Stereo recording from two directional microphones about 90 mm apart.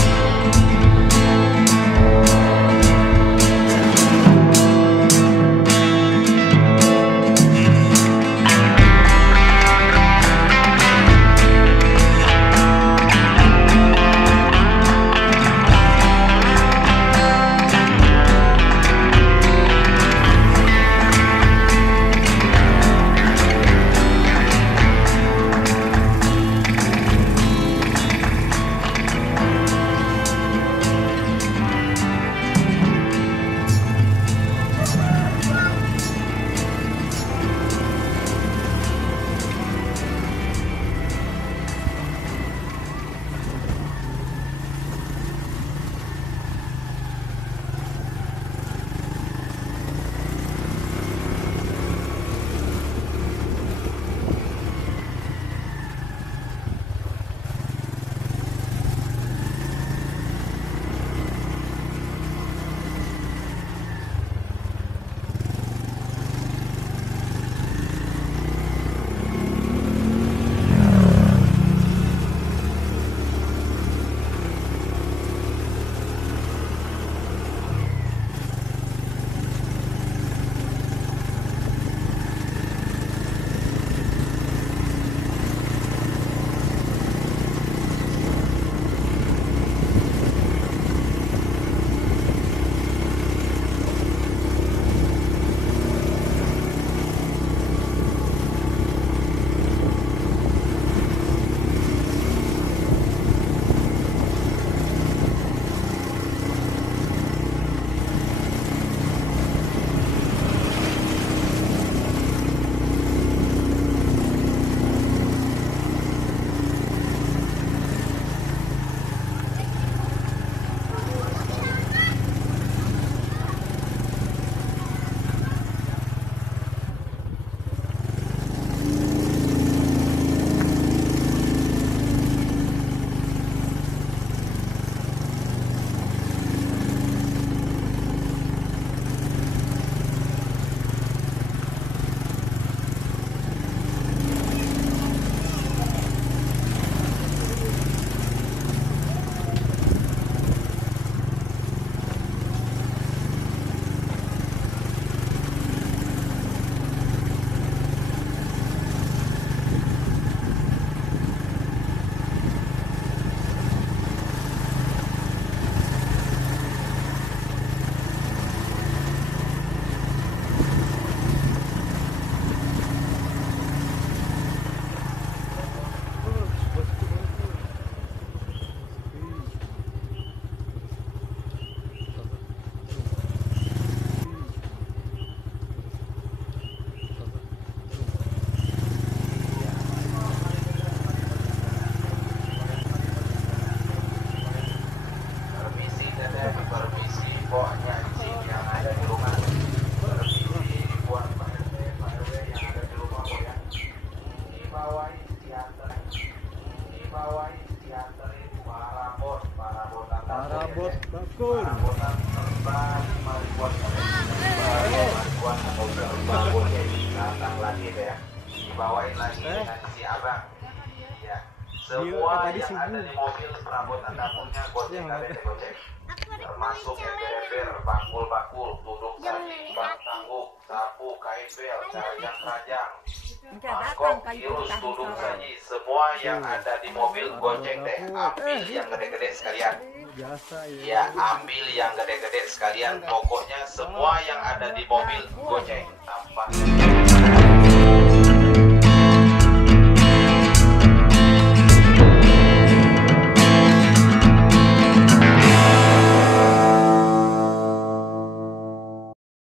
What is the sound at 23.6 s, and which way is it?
Music, centre (ahead or behind).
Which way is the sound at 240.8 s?
5° right (ahead or behind).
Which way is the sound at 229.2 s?
Centre (ahead or behind).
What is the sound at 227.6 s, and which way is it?
Speech, 30° left (ahead or behind).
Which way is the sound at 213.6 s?
Centre (ahead or behind).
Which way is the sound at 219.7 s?
30° left (ahead or behind).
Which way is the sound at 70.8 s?
Centre (ahead or behind).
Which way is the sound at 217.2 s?
10° left (ahead or behind).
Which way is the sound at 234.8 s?
10° left (ahead or behind).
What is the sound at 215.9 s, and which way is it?
Vehicle, 5° left (ahead or behind).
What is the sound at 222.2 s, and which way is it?
A man's voice, 35° left (ahead or behind).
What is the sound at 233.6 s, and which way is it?
Speech, 15° right (ahead or behind).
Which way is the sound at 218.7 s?
20° left (ahead or behind).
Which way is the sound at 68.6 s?
Centre (ahead or behind).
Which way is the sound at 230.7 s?
30° left (ahead or behind).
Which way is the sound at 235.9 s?
15° left (ahead or behind).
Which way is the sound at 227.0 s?
5° left (ahead or behind).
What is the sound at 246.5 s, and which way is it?
Music, centre (ahead or behind).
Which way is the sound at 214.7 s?
Centre (ahead or behind).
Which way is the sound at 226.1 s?
15° left (ahead or behind).